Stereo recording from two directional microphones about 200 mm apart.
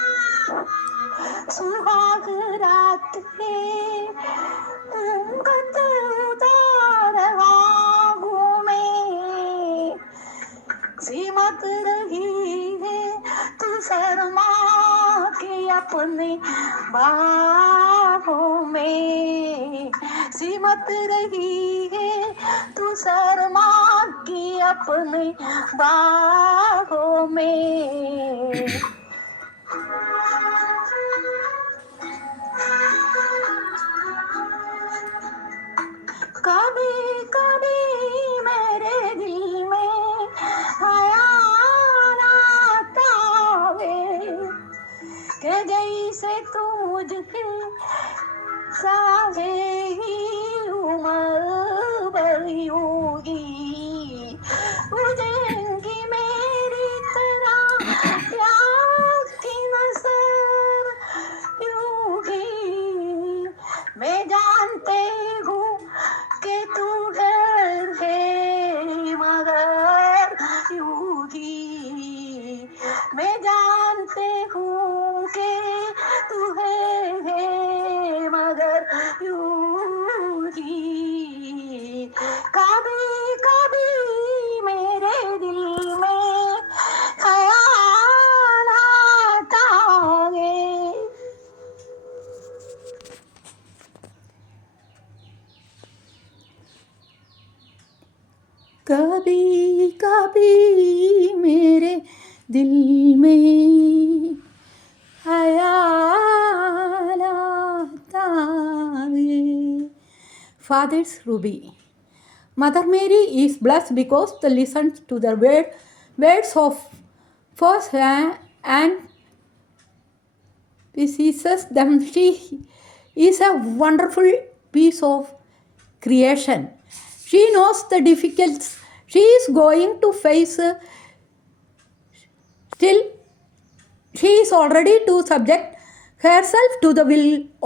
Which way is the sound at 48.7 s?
30° left (ahead or behind).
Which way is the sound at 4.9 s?
30° left (ahead or behind).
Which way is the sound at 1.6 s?
30° left (ahead or behind).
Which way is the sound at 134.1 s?
5° left (ahead or behind).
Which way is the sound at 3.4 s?
30° left (ahead or behind).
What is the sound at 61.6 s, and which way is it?
Humming, 35° left (ahead or behind).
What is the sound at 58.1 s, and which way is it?
Child singing, 30° left (ahead or behind).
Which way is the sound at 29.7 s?
25° left (ahead or behind).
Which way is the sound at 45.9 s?
25° left (ahead or behind).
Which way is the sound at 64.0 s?
30° left (ahead or behind).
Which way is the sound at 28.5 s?
Centre (ahead or behind).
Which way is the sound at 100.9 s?
Centre (ahead or behind).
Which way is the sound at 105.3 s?
Centre (ahead or behind).